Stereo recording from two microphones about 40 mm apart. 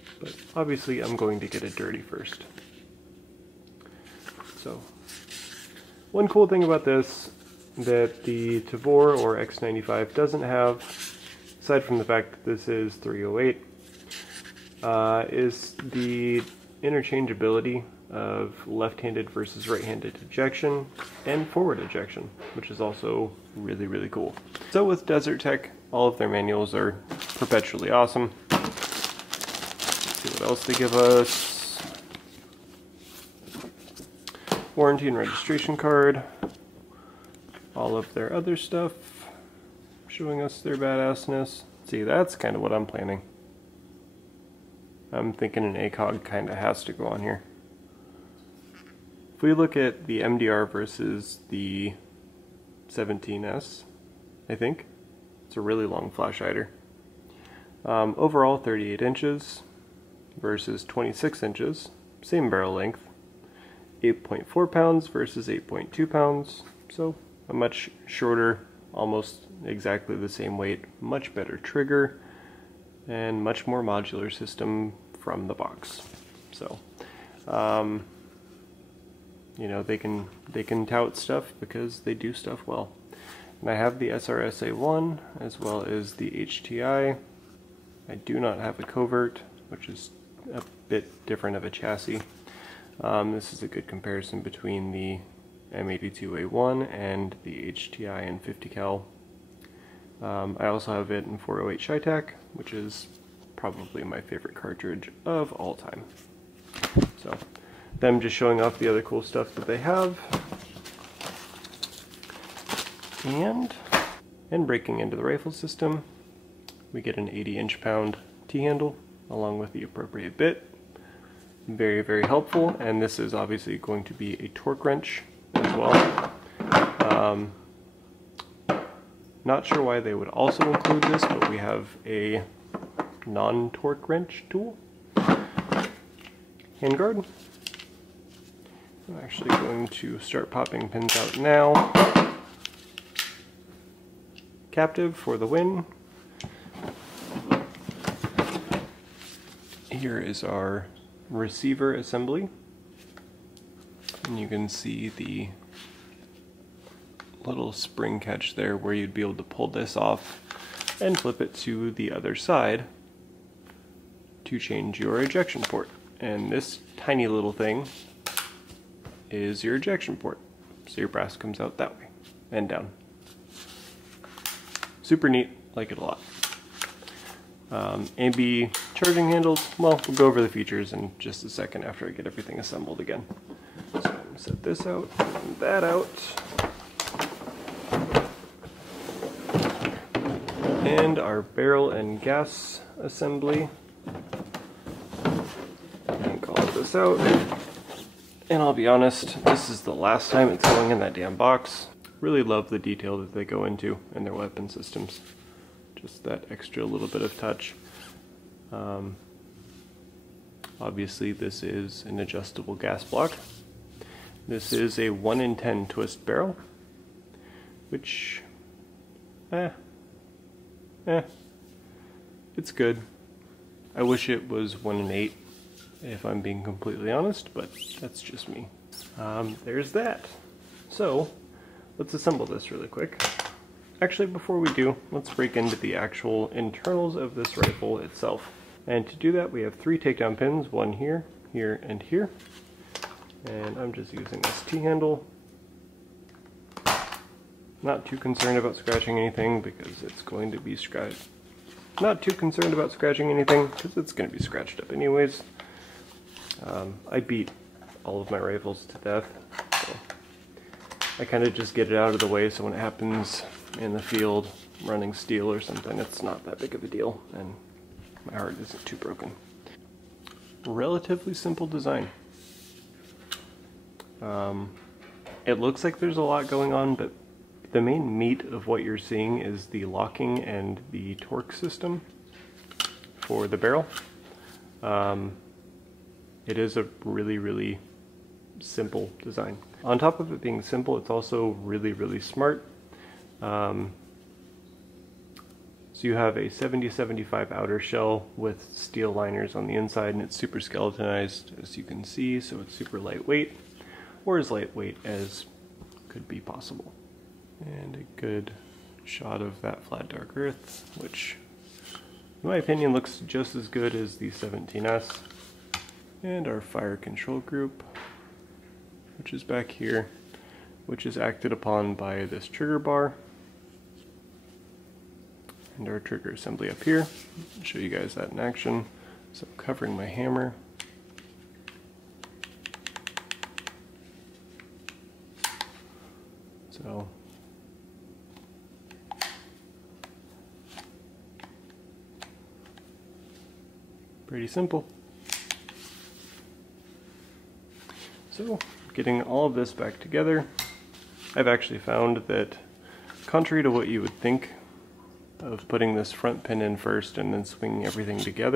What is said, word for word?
But obviously I'm going to get it dirty first. So, one cool thing about this that the Tavor or X ninety-five doesn't have, aside from the fact that this is three oh eight, uh, is the interchangeability of left-handed versus right-handed ejection and forward ejection, which is also really, really cool. So with Desertec, all of their manuals are perpetually awesome. Let's see what else they give us. Warranty and registration card. All of their other stuff showing us their badassness. See, that's kind of what I'm planning. I'm thinking an A C O G kind of has to go on here. If we look at the M D R versus the seventeen S, I think it's a really long flash hider. Um, overall thirty-eight inches versus twenty-six inches, same barrel length. eight point four pounds versus eight point two pounds, so a much shorter, almost exactly the same weight, much better trigger, and much more modular system from the box. So, um, you know, they can they can tout stuff because they do stuff well. And I have the S R S A one as well as the H T I. I do not have a Covert, which is a bit different of a chassis. Um, this is a good comparison between the M eighty-two A one and the H T I and fifty cal. Um, I also have it in four oh eight Shytac, which is probably my favorite cartridge of all time. So, them just showing off the other cool stuff that they have, and and breaking into the rifle system, we get an eighty inch pound T-handle along with the appropriate bit. Very, very helpful, and this is obviously going to be a torque wrench as well. Um, not sure why they would also include this, but we have a non-torque wrench tool. Handguard. I'm actually going to start popping pins out now. Captive for the win. Here is our receiver assembly, and you can see the little spring catch there where you'd be able to pull this off and flip it to the other side to change your ejection port. And this tiny little thing is your ejection port, so your brass comes out that way and down. Super neat, like it a lot. Um, A B charging handles, well, we'll go over the features in just a second after I get everything assembled again. So I'm going to set this out and that out. And our barrel and gas assembly. And call this out. And I'll be honest, this is the last time it's going in that damn box. Really love the detail that they go into in their weapon systems. Just that extra little bit of touch. Um, obviously this is an adjustable gas block. This is a one in ten twist barrel, which, eh, eh, it's good. I wish it was one in eight, if I'm being completely honest, but that's just me. Um, there's that. So, let's assemble this really quick. Actually, before we do, let's break into the actual internals of this rifle itself. And to do that, we have three takedown pins, one here, here, and here. And I'm just using this T-handle. Not too concerned about scratching anything because it's going to be scratched. Not too concerned about scratching anything because it's going to be scratched up anyways. Um, I beat all of my rifles to death, so I kind of just get it out of the way so when it happens in the field running steel or something, it's not that big of a deal and my heart isn't too broken. Relatively simple design. Um, it looks like there's a lot going on, but the main meat of what you're seeing is the locking and the torque system for the barrel. Um, it is a really, really simple design. On top of it being simple, it's also really, really smart. Um, so you have a seventy seventy-five outer shell with steel liners on the inside, and it's super skeletonized, as you can see, so it's super lightweight, or as lightweight as could be possible. And a good shot of that flat dark earth, which in my opinion looks just as good as the seventeen S. And our fire control group, which is back here, which is acted upon by this trigger bar. And our trigger assembly up here. I'll show you guys that in action. So covering my hammer. So pretty simple. So getting all of this back together, I've actually found that contrary to what you would think of putting this front pin in first and then swinging everything together,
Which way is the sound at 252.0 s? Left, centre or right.
Centre.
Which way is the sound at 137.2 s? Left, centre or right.
Centre.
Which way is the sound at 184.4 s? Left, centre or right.
Centre.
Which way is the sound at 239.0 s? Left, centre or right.
Right.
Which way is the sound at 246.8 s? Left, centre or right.
Centre.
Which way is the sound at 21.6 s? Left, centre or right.
Right.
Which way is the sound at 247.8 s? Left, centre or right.
Right.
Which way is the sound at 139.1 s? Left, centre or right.
Centre.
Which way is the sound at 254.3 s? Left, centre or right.
Centre.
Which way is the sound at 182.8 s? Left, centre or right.
Right.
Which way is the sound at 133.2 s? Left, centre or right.
Right.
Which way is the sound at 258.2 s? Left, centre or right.
Right.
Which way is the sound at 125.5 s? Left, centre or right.
Centre.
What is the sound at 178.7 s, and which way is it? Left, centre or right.
Cutlery, centre.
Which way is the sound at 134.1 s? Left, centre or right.
Right.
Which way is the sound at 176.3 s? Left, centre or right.
Centre.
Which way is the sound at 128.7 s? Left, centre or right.
Centre.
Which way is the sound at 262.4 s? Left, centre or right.
Right.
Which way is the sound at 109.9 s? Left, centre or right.
Centre.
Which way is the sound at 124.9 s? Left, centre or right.
Centre.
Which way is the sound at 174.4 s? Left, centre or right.
Centre.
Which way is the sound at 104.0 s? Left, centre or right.
Centre.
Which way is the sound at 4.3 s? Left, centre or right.
Centre.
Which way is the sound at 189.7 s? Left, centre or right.
Centre.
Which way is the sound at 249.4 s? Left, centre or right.
Right.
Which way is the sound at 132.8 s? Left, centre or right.
Centre.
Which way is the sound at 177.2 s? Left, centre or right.
Centre.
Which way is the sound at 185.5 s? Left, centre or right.
Right.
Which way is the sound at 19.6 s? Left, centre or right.
Centre.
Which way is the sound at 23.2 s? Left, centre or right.
Centre.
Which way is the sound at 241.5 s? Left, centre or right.
Centre.